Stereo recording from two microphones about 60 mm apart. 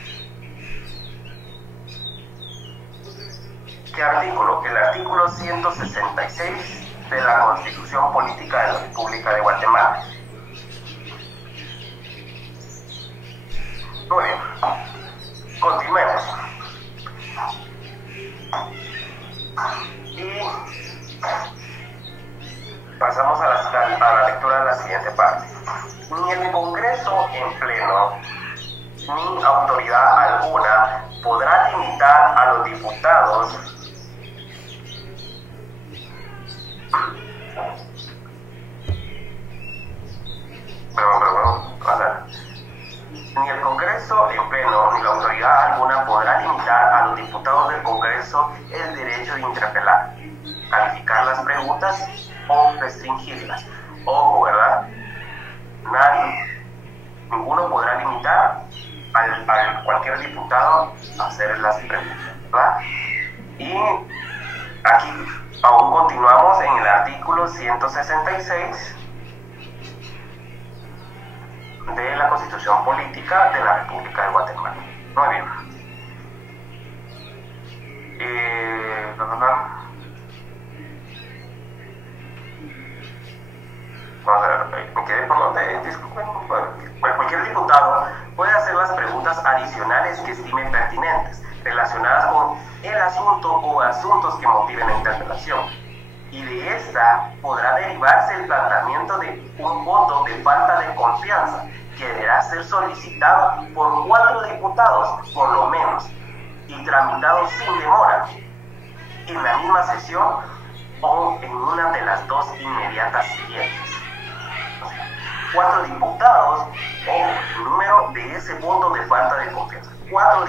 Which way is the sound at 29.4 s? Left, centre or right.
Centre.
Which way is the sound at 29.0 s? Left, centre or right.
Left.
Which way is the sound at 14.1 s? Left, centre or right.
Centre.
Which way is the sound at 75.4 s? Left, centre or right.
Centre.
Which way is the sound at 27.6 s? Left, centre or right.
Centre.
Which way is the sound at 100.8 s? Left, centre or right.
Centre.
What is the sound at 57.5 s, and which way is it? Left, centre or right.
A man's voice, centre.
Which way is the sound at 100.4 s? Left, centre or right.
Centre.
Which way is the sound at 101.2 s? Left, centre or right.
Centre.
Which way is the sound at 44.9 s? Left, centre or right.
Centre.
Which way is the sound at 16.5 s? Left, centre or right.
Left.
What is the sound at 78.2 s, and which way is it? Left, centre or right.
Music, centre.